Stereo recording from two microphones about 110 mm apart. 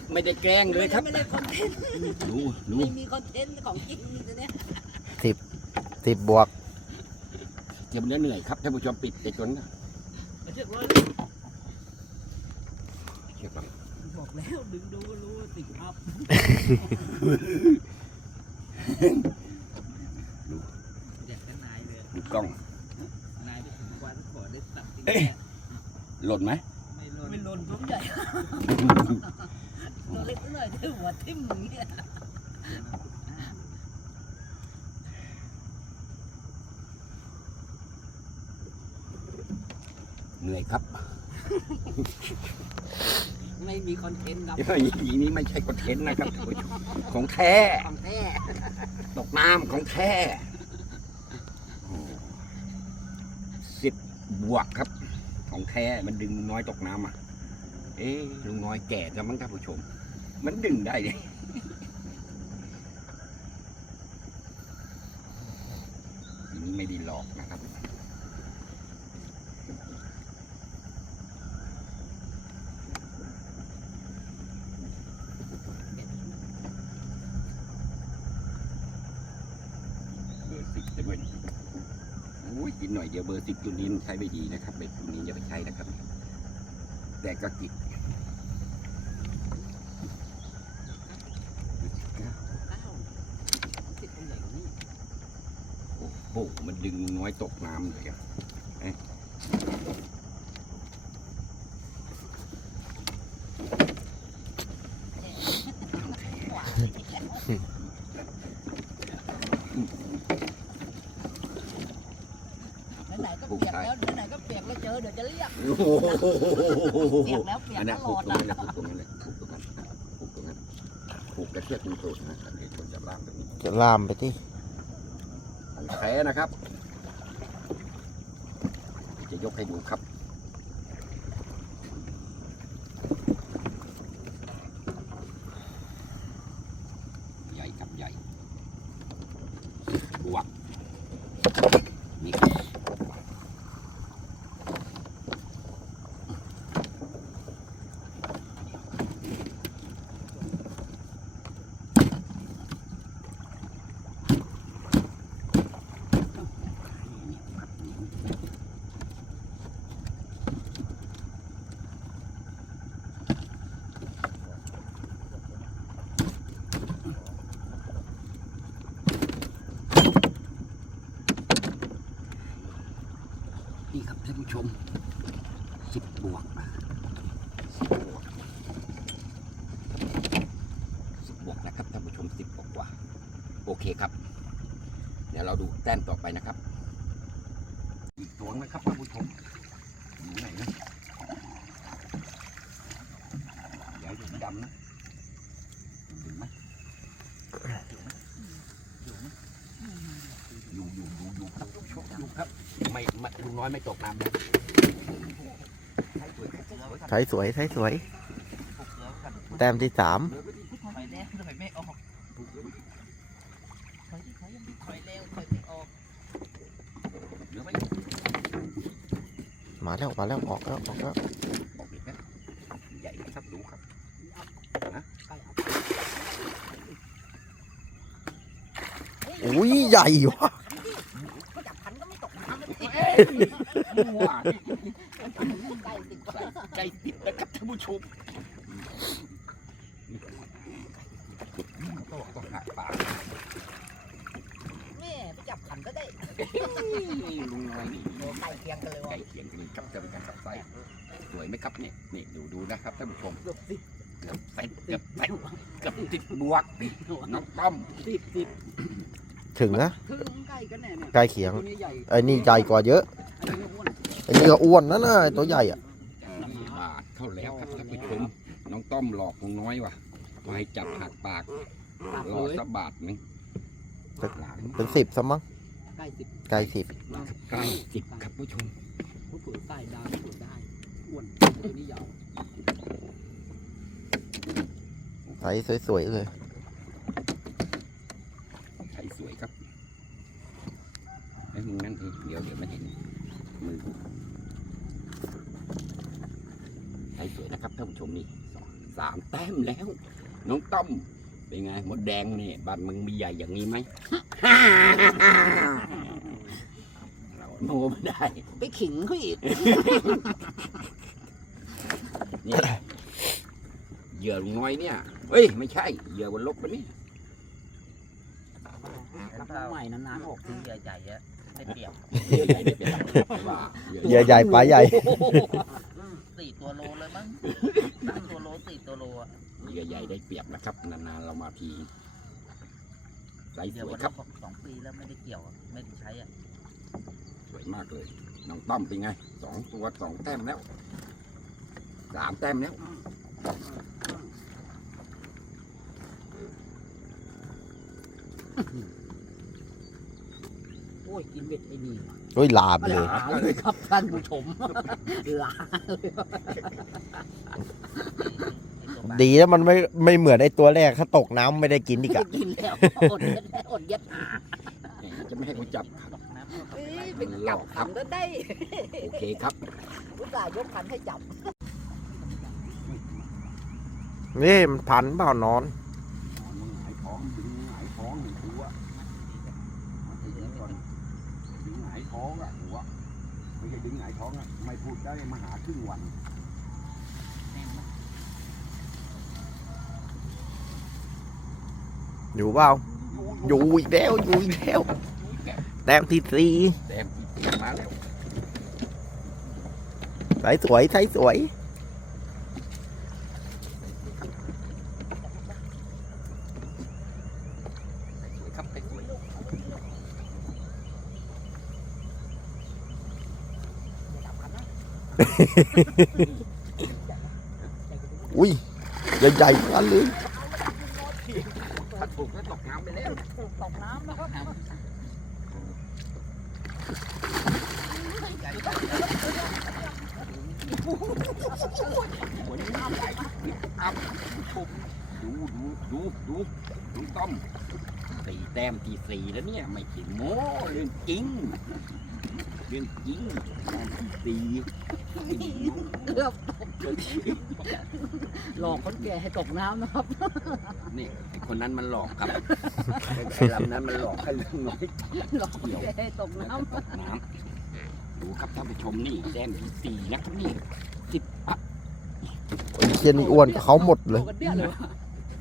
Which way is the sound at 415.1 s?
30° left (ahead or behind).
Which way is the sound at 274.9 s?
35° left (ahead or behind).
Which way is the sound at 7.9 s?
60° left (ahead or behind).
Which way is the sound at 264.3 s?
30° left (ahead or behind).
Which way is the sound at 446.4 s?
20° left (ahead or behind).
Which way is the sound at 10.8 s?
90° right.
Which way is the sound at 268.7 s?
50° left (ahead or behind).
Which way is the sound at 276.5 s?
35° left (ahead or behind).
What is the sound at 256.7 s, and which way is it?
Speech, 35° left (ahead or behind).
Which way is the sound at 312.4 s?
65° left (ahead or behind).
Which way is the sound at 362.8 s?
75° left (ahead or behind).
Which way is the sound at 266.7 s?
65° left (ahead or behind).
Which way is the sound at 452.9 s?
20° left (ahead or behind).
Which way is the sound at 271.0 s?
50° left (ahead or behind).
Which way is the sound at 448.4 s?
25° left (ahead or behind).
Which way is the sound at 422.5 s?
15° left (ahead or behind).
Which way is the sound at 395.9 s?
5° left (ahead or behind).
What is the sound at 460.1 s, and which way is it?
Speech, 70° left (ahead or behind).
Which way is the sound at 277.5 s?
55° left (ahead or behind).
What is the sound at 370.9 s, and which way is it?
Speech, 30° right (ahead or behind).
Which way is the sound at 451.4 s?
40° left (ahead or behind).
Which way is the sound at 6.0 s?
25° left (ahead or behind).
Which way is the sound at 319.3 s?
20° left (ahead or behind).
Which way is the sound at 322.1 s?
60° left (ahead or behind).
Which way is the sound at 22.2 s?
60° left (ahead or behind).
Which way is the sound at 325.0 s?
75° left (ahead or behind).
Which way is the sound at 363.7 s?
15° left (ahead or behind).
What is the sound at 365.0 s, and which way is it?
Wild animals, 40° left (ahead or behind).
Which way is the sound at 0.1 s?
55° left (ahead or behind).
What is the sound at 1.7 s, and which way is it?
Speech, 90° left.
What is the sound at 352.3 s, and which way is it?
Speech, 65° left (ahead or behind).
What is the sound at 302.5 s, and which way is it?
Speech, 90° left.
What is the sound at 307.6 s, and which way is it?
Speech, 90° left.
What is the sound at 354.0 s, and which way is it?
Speech, 25° left (ahead or behind).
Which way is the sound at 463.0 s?
30° left (ahead or behind).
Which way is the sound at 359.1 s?
60° left (ahead or behind).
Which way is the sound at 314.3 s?
90° left.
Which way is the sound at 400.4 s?
30° left (ahead or behind).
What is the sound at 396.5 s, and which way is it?
Speech, 25° left (ahead or behind).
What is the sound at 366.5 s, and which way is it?
Speech, 5° right (ahead or behind).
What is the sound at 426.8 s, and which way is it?
Splash, centre (ahead or behind).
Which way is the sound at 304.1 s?
65° left (ahead or behind).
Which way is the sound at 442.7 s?
50° left (ahead or behind).